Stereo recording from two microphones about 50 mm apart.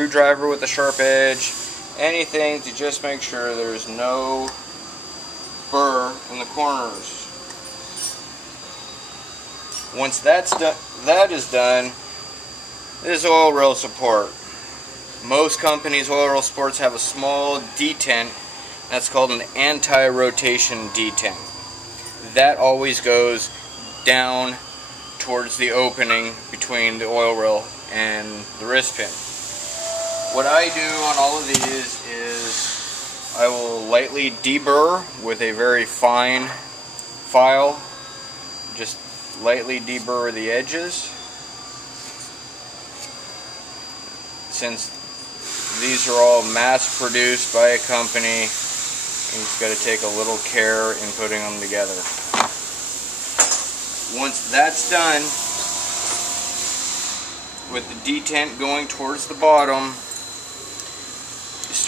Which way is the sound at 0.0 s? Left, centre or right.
Centre.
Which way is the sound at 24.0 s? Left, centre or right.
Centre.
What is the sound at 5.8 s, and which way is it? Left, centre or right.
Speech, centre.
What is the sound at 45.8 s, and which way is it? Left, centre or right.
Speech, centre.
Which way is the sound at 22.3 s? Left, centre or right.
Right.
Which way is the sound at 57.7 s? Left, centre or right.
Centre.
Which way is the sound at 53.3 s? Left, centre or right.
Right.